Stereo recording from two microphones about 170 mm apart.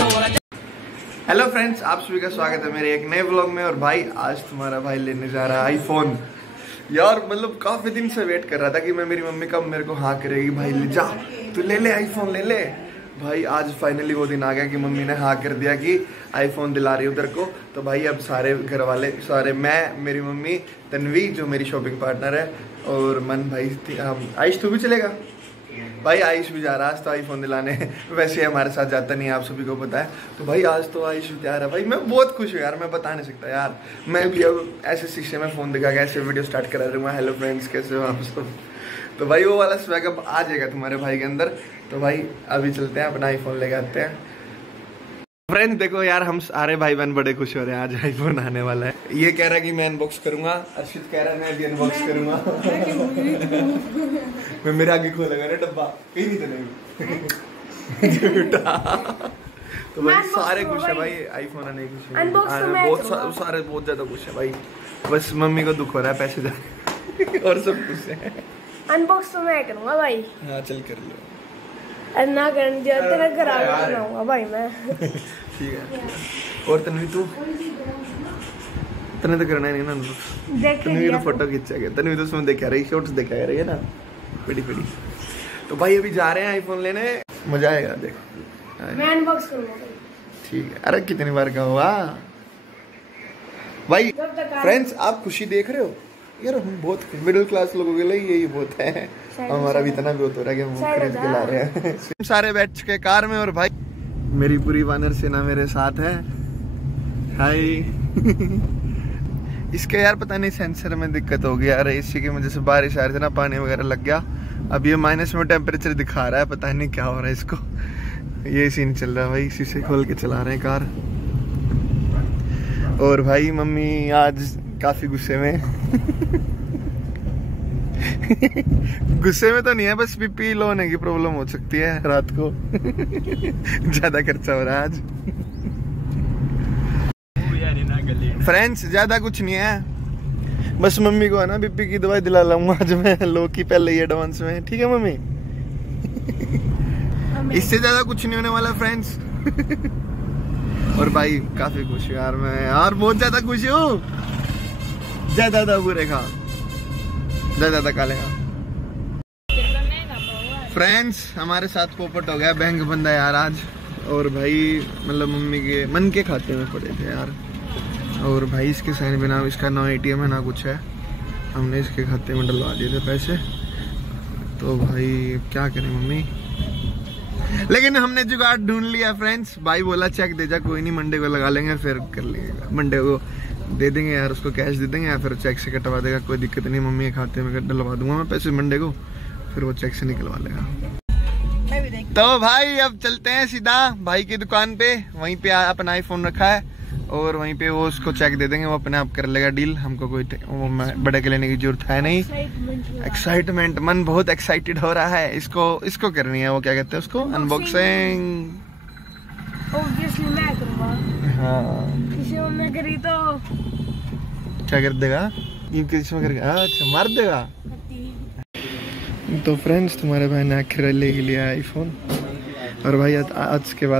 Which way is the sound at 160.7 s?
15° left (ahead or behind).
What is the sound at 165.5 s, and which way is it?
Speech, 15° left (ahead or behind).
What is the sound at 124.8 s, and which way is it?
Speech, 5° right (ahead or behind).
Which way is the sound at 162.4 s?
20° left (ahead or behind).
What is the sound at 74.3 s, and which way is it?
Speech, 20° left (ahead or behind).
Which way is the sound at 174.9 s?
15° left (ahead or behind).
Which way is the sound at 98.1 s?
Centre (ahead or behind).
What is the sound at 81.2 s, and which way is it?
Speech, 15° right (ahead or behind).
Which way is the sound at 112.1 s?
Centre (ahead or behind).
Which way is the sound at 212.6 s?
40° left (ahead or behind).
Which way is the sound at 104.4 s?
20° right (ahead or behind).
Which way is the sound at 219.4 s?
Centre (ahead or behind).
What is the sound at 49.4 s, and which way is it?
A man's voice, 35° left (ahead or behind).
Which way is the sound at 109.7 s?
Centre (ahead or behind).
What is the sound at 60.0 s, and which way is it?
A man's voice, 20° right (ahead or behind).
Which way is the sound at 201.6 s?
5° left (ahead or behind).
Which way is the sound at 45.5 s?
Centre (ahead or behind).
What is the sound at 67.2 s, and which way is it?
A man's voice, centre (ahead or behind).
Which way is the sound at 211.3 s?
20° left (ahead or behind).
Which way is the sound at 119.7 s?
15° right (ahead or behind).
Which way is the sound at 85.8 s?
Centre (ahead or behind).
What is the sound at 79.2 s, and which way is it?
Speech, 15° right (ahead or behind).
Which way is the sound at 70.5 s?
40° left (ahead or behind).